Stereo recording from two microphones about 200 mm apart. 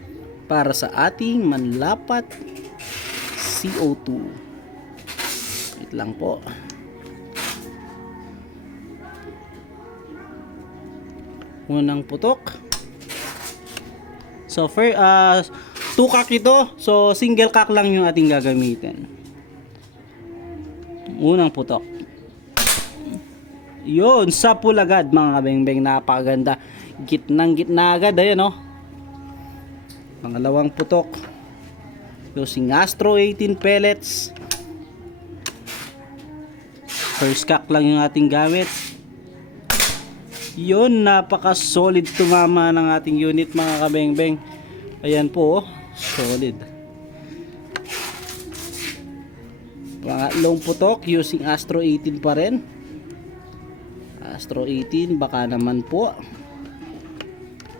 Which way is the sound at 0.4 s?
45° left (ahead or behind).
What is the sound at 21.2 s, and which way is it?
Speech, 50° left (ahead or behind).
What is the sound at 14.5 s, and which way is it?
Speech, 50° left (ahead or behind).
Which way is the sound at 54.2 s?
40° left (ahead or behind).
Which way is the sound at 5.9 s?
40° left (ahead or behind).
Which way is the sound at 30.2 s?
50° left (ahead or behind).